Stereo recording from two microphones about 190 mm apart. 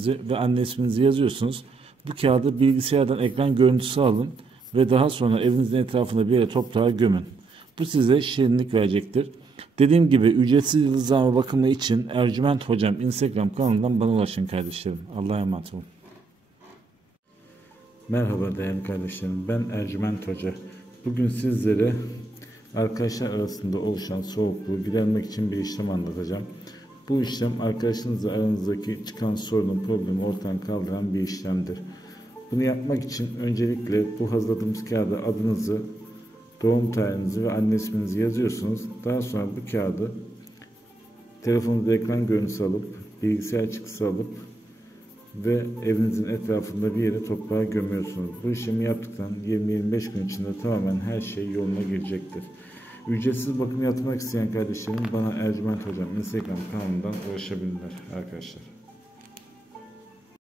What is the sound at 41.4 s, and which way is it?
A man's voice, 15° left (ahead or behind).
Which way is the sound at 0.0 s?
30° right (ahead or behind).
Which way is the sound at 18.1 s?
10° left (ahead or behind).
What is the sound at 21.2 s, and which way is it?
A man's voice, 10° left (ahead or behind).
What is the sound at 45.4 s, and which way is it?
A man's voice, 15° left (ahead or behind).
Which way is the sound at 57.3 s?
5° left (ahead or behind).